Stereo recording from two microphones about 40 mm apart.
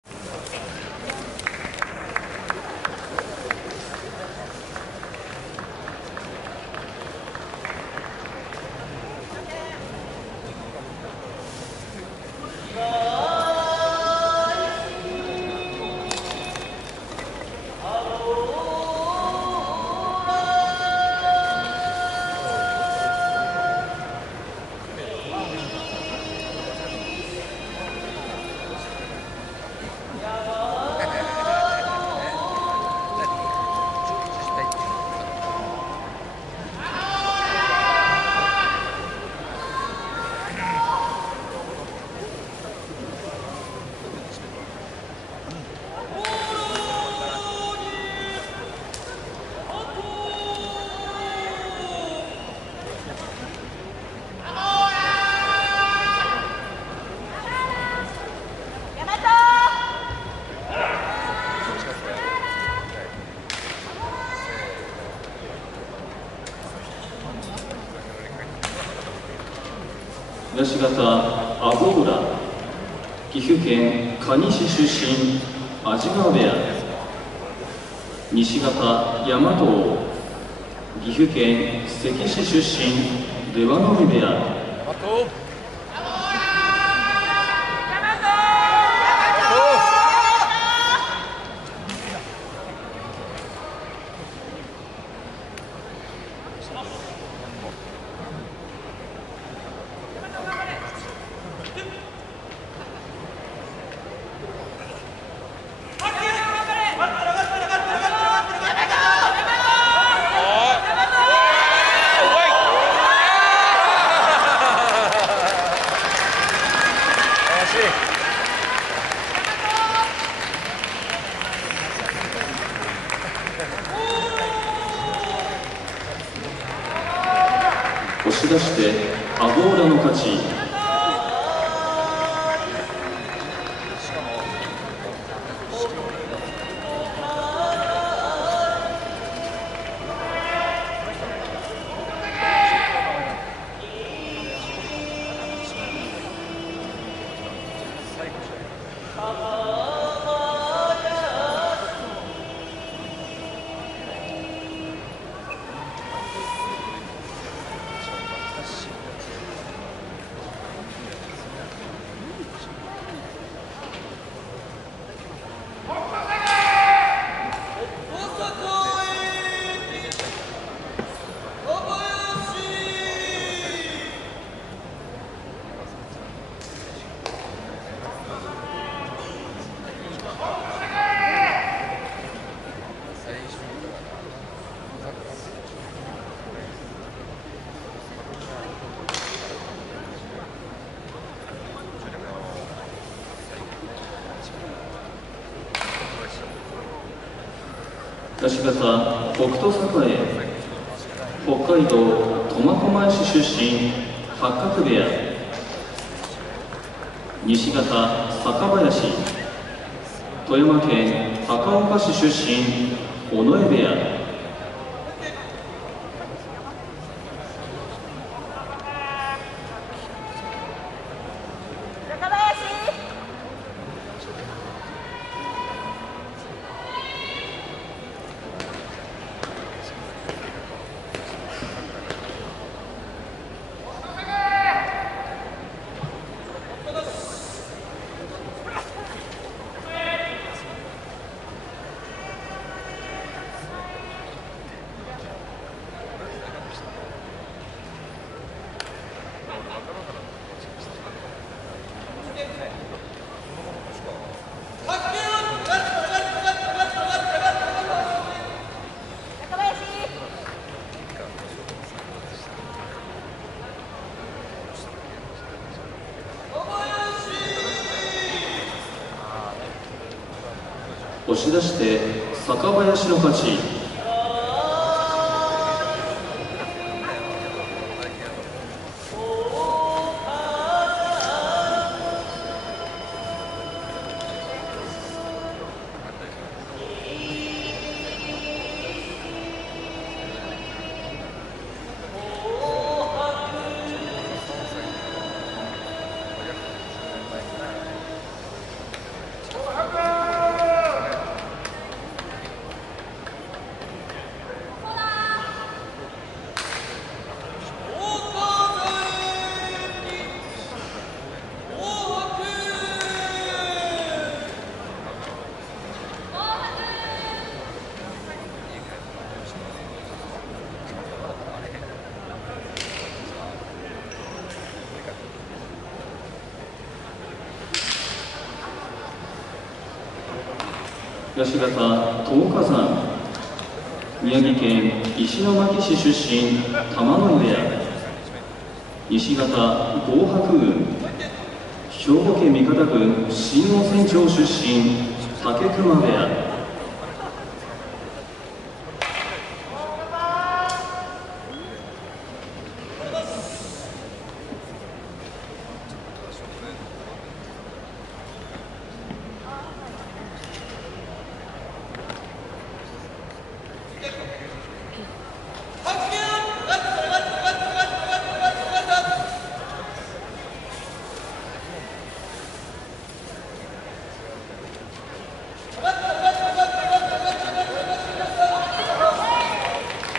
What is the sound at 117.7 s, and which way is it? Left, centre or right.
Applause, right.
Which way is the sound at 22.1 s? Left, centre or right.
Centre.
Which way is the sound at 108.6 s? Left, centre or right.
Centre.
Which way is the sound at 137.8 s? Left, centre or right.
Centre.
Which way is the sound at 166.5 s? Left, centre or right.
Right.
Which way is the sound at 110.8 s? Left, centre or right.
Centre.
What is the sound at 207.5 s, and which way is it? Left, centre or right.
A man's voice, centre.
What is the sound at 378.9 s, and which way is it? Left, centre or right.
Run, centre.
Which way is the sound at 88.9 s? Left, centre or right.
Centre.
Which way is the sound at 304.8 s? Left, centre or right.
Right.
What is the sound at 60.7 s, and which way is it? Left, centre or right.
Run, centre.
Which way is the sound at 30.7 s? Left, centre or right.
Centre.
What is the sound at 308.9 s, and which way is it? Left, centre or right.
Train, centre.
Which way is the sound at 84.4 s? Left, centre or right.
Right.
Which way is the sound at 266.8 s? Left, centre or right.
Centre.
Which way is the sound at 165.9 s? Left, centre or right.
Right.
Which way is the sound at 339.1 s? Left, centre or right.
Centre.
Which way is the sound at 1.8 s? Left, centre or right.
Right.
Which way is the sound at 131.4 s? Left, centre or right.
Centre.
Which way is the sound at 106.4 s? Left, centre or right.
Right.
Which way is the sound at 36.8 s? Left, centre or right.
Centre.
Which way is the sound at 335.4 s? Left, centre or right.
Centre.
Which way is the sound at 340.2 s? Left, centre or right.
Centre.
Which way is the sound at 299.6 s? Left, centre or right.
Right.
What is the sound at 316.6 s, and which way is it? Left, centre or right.
Chatter, right.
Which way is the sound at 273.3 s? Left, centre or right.
Centre.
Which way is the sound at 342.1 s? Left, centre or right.
Centre.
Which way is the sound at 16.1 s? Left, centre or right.
Centre.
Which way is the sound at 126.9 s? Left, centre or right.
Centre.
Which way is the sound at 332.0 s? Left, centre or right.
Right.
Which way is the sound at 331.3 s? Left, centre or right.
Centre.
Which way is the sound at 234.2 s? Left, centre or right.
Right.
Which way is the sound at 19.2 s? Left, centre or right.
Centre.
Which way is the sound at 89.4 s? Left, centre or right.
Centre.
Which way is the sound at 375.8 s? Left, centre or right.
Centre.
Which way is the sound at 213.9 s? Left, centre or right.
Centre.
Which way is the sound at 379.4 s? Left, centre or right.
Right.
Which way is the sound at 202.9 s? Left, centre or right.
Centre.